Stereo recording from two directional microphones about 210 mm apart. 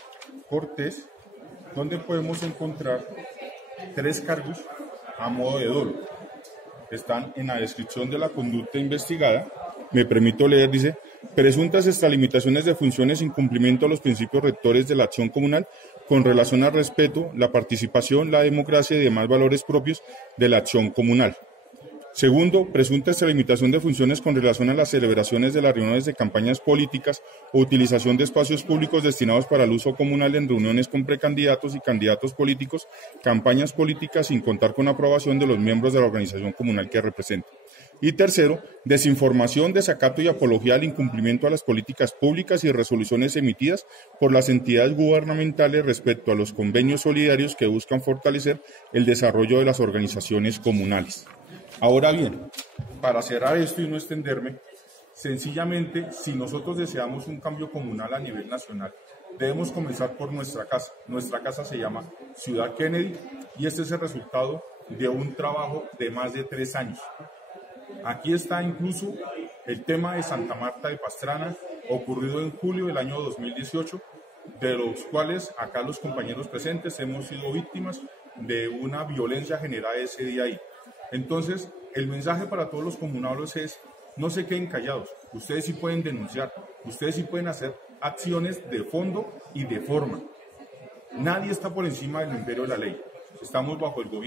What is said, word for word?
Cortés, donde podemos encontrar tres cargos a modo de dolo. Están en la descripción de la conducta investigada. Me permito leer, dice: presuntas extralimitaciones de funciones, incumplimiento a los principios rectores de la acción comunal con relación al respeto, la participación, la democracia y demás valores propios de la acción comunal. Segundo, presunta extralimitación de funciones con relación a las celebraciones de las reuniones de campañas políticas o utilización de espacios públicos destinados para el uso comunal en reuniones con precandidatos y candidatos políticos, campañas políticas sin contar con aprobación de los miembros de la organización comunal que representa. Y tercero, desinformación, desacato y apología al incumplimiento a las políticas públicas y resoluciones emitidas por las entidades gubernamentales respecto a los convenios solidarios que buscan fortalecer el desarrollo de las organizaciones comunales. Ahora bien, para cerrar esto y no extenderme, sencillamente, si nosotros deseamos un cambio comunal a nivel nacional, debemos comenzar por nuestra casa. Nuestra casa se llama Ciudad Kennedy y este es el resultado de un trabajo de más de tres años. Aquí está incluso el tema de Santa Marta de Pastrana, ocurrido en julio del año dos mil dieciocho, de los cuales acá los compañeros presentes hemos sido víctimas de una violencia generada ese día ahí. Entonces, el mensaje para todos los comunarios es: no se queden callados, ustedes sí pueden denunciar, ustedes sí pueden hacer acciones de fondo y de forma. Nadie está por encima del imperio de la ley, estamos bajo el gobierno.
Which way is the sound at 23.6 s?
45° right (ahead or behind).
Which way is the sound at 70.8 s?
10° right (ahead or behind).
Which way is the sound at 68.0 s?
10° right (ahead or behind).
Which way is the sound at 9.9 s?
45° right (ahead or behind).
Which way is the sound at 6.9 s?
10° right (ahead or behind).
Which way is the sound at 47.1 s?
45° right (ahead or behind).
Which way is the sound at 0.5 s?
10° right (ahead or behind).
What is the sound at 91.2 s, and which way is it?
A man's voice, 10° right (ahead or behind).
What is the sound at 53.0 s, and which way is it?
A man's voice, 5° right (ahead or behind).